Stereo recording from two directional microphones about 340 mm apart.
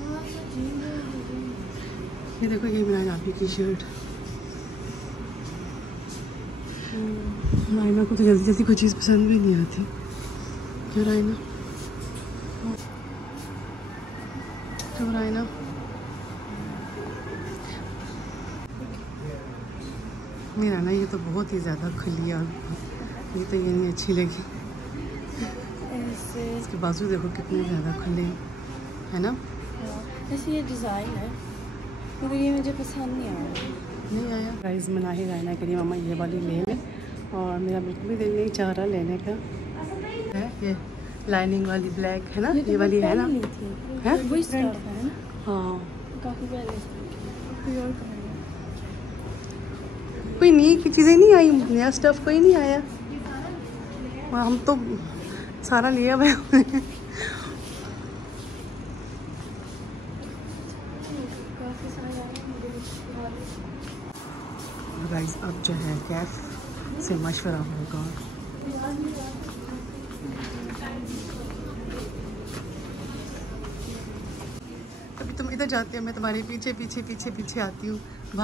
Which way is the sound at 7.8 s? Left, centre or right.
Centre.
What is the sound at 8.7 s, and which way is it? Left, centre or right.
Speech, left.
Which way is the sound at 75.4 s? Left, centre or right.
Centre.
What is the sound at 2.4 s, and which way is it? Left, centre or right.
Speech, centre.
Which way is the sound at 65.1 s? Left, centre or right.
Centre.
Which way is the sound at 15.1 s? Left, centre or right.
Centre.